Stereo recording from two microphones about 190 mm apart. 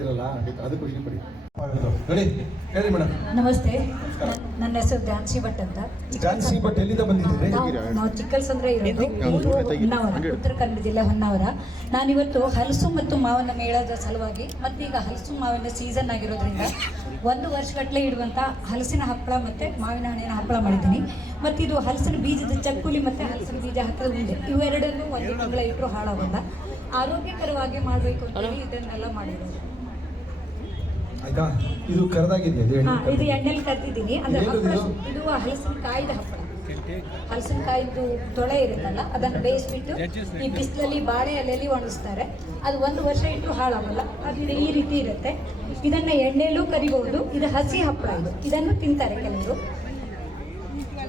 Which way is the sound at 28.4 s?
25° right (ahead or behind).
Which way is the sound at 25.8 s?
10° right (ahead or behind).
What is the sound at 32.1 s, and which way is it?
A woman's voice, 10° right (ahead or behind).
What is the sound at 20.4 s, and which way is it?
A woman's voice, 15° right (ahead or behind).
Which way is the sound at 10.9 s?
20° right (ahead or behind).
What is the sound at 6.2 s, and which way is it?
A woman's voice, 20° right (ahead or behind).